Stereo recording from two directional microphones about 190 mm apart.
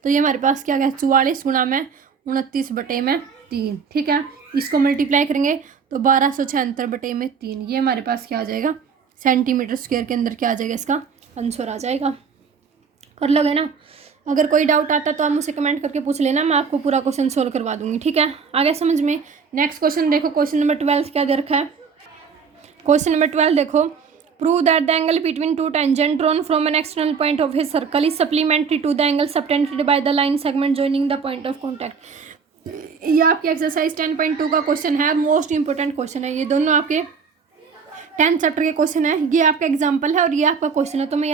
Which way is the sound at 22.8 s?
40° right (ahead or behind).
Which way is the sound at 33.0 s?
50° right (ahead or behind).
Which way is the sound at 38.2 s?
40° right (ahead or behind).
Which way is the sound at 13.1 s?
35° right (ahead or behind).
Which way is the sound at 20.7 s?
35° right (ahead or behind).